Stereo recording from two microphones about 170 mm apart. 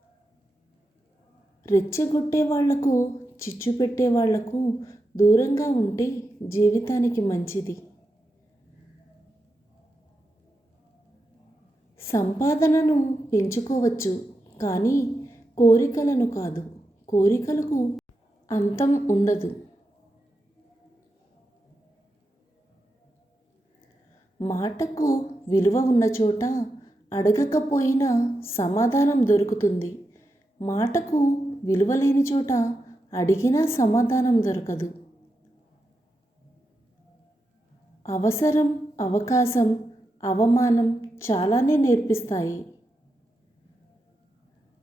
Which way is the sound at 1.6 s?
15° left (ahead or behind).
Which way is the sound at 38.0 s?
15° left (ahead or behind).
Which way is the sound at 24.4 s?
20° left (ahead or behind).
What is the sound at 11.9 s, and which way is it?
A woman's voice, 15° left (ahead or behind).